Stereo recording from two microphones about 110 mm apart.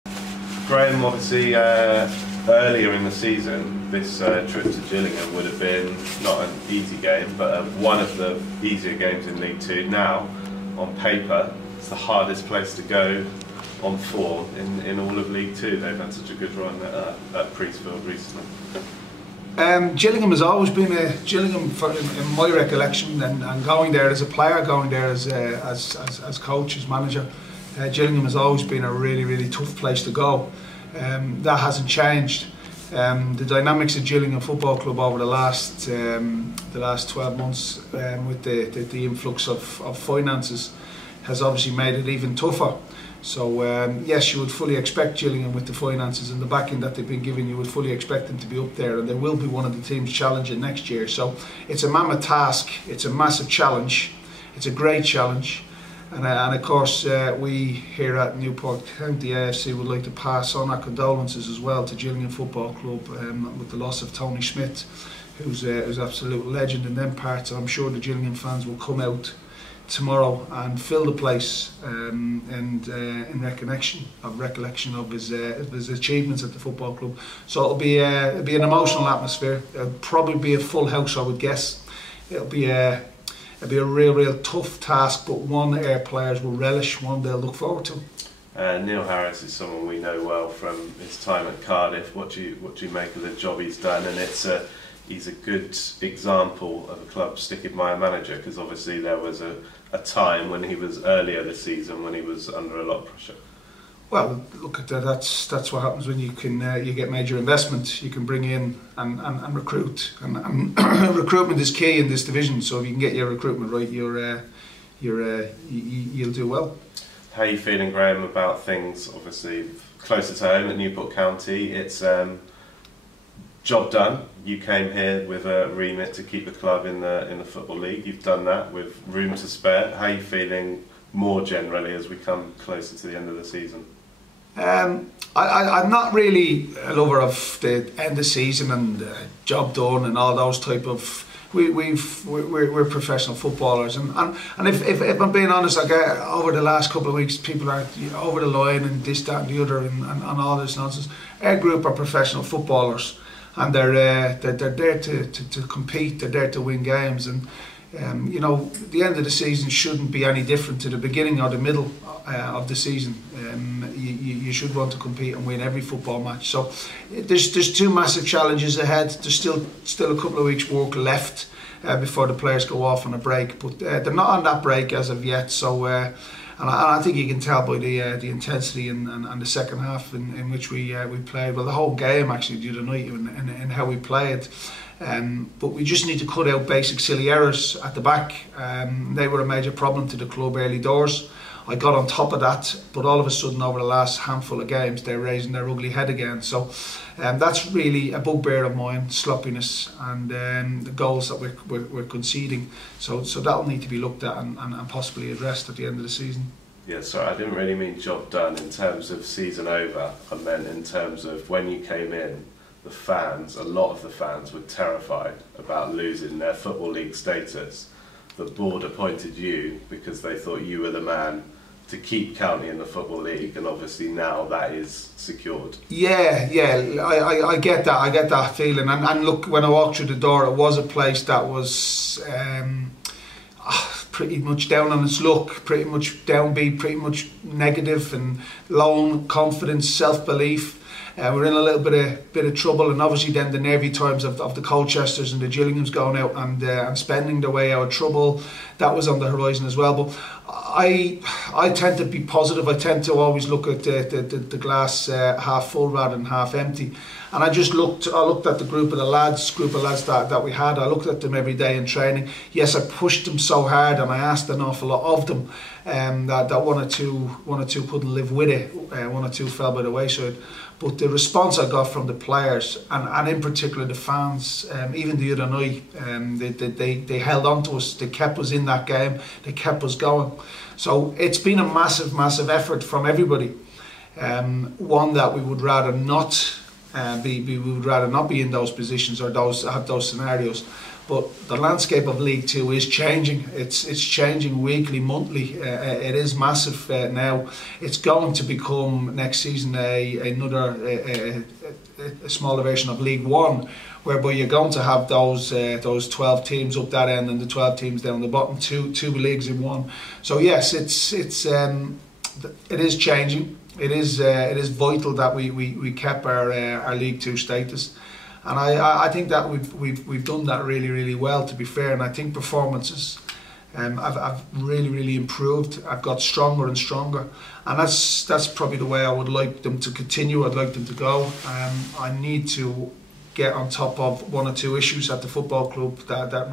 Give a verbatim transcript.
Graham, obviously, uh, earlier in the season, this uh, trip to Gillingham would have been not an easy game, but uh, one of the easier games in League Two. Now, on paper, it's the hardest place to go on form in, in all of League Two. They've had such a good run at, uh, at Priestfield recently. Um, Gillingham has always been a Gillingham, for, in, in my recollection, and, and going there as a player, going there as uh, as, as as coach, as manager. Uh, Gillingham has always been a really, really tough place to go. Um, that hasn't changed. Um, the dynamics of Gillingham Football Club over the last um, the last twelve months, um, with the, the, the influx of, of finances, has obviously made it even tougher. So um, yes, you would fully expect Gillingham, with the finances and the backing that they've been given, you would fully expect them to be up there, and they will be one of the teams challenging next year. So it's a mammoth task, it's a massive challenge, it's a great challenge. And, uh, and of course, uh, we here at Newport County A F C would like to pass on our condolences as well to Gillingham Football Club um, with the loss of Tony Smith, who's, uh, who's an absolute legend in them parts. I'm sure the Gillingham fans will come out tomorrow and fill the place um, and uh, in recollection of recollection of his, uh, of his achievements at the football club. So it'll be uh, it'll be an emotional atmosphere. It'll probably be a full house, I would guess. It'll be a It'll be a real, real tough task, but one our players will relish, one they'll look forward to. Uh, Neil Harris is someone we know well from his time at Cardiff. What do you what do you make of the job he's done? And it's a he's a good example of a club sticking by a manager, because obviously there was a, a time when he was earlier this season when he was under a lot of pressure. Well, look at that. That's that's what happens when you can uh, you get major investment. You can bring in and, and, and recruit, and, and recruitment is key in this division. So if you can get your recruitment right, you're uh, you're uh, you, you'll do well. How are you feeling, Graham, about things? Obviously, closer to home at Newport County, it's um, job done. You came here with a remit to keep the club in the in the Football League. You've done that with room to spare. How are you feeling more generally as we come closer to the end of the season? Um, I, I, I'm not really a lover of the end of season and uh, job done and all those type of. We, we've we're, we're professional footballers, and and, and if, if, if I'm being honest, like uh, over the last couple of weeks, people are you know, over the line and this, that, and the other, and, and, and all this nonsense. Our group are professional footballers, and they're uh, they're, they're there to, to, to compete. They're there to win games, and um, you know the end of the season shouldn't be any different to the beginning or the middle uh, of the season. Um, you, you should want to compete and win every football match. So there's there's two massive challenges ahead. There's still still a couple of weeks' work left uh, before the players go off on a break. But uh, they're not on that break as of yet. So, uh, and, I, and I think you can tell by the uh, the intensity and, and, and the second half in, in which we uh, we played. Well, the whole game actually the other night in, in, in how we played. Um, but we just need to cut out basic silly errors at the back. Um, they were a major problem to the club early doors. I got on top of that, but all of a sudden over the last handful of games they're raising their ugly head again. So um, that's really a bugbear of mine, sloppiness and um, the goals that we're, we're, we're conceding. So so that'll need to be looked at and, and, and possibly addressed at the end of the season. Yeah, sorry, I didn't really mean job done in terms of season over. I meant in terms of when you came in, the fans, a lot of the fans were terrified about losing their Football League status. The board appointed you because they thought you were the man to keep County in the Football League, and obviously now that is secured. Yeah, yeah, I, I, I get that, I get that feeling. And, and look, when I walked through the door, it was a place that was um, pretty much down on its luck, pretty much downbeat, pretty much negative and low confidence, self-belief. Uh, we're in a little bit of bit of trouble, and obviously then the nervy times of, of the Colchesters and the Gillinghams going out and uh, and spending their way out of trouble, that was on the horizon as well. But I I tend to be positive. I tend to always look at the the, the, the glass uh, half full rather than half empty. And I just looked I looked at the group of the lads, group of lads that, that we had. I looked at them every day in training. Yes, I pushed them so hard, and I asked an awful lot of them. Um, that that one or two one or two couldn't live with it. Uh, one or two fell by the wayside. But the response I got from the players, and, and in particular the fans, um, even the other night, um, they, they, they held on to us, they kept us in that game, they kept us going. So it's been a massive, massive effort from everybody. Um, one that we would rather not uh, be, we would rather not be in those positions or those have those scenarios. But the landscape of League Two is changing. It's it's changing weekly, monthly. Uh, it is massive uh, now. It's going to become next season a another a, a, a smaller version of League One, whereby you're going to have those uh, those twelve teams up that end and the twelve teams down the bottom. Two two leagues in one. So yes, it's it's um, it is changing. It is uh, it is vital that we we we kept our uh, our League Two status. And I, I think that we've, we've, we've done that really, really well, to be fair. And I think performances um, have, have really, really improved. I've got stronger and stronger. And that's that's probably the way I would like them to continue. I'd like them to go. Um, I need to get on top of one or two issues at the football club that, that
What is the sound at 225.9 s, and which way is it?
A man's voice, 5° left (ahead or behind).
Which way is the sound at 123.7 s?
30° left (ahead or behind).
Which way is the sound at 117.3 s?
30° left (ahead or behind).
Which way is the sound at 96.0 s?
30° left (ahead or behind).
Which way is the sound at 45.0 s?
5° left (ahead or behind).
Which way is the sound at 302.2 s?
5° left (ahead or behind).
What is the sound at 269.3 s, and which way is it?
Speech, 5° left (ahead or behind).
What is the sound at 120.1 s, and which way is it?
Speech, 30° left (ahead or behind).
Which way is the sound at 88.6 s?
30° left (ahead or behind).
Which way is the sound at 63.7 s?
5° left (ahead or behind).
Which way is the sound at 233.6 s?
5° left (ahead or behind).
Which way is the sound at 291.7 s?
5° left (ahead or behind).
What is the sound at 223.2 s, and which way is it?
Speech, 30° left (ahead or behind).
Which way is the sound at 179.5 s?
5° left (ahead or behind).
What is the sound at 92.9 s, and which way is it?
A man's voice, 30° left (ahead or behind).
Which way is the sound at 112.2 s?
5° left (ahead or behind).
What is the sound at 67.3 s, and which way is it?
Speech, 5° left (ahead or behind).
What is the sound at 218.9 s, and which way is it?
Speech, 30° left (ahead or behind).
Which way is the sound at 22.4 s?
Centre (ahead or behind).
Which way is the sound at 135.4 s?
Centre (ahead or behind).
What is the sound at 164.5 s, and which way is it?
Speech, 5° left (ahead or behind).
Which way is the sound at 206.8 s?
30° left (ahead or behind).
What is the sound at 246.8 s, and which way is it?
A man's voice, 5° left (ahead or behind).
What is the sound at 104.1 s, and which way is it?
Speech, 5° left (ahead or behind).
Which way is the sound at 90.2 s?
25° left (ahead or behind).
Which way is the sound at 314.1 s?
5° left (ahead or behind).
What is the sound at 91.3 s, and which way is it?
Speech, 30° left (ahead or behind).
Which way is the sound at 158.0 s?
Centre (ahead or behind).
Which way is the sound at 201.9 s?
5° left (ahead or behind).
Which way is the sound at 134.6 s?
5° left (ahead or behind).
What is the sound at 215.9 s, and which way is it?
Speech, 30° left (ahead or behind).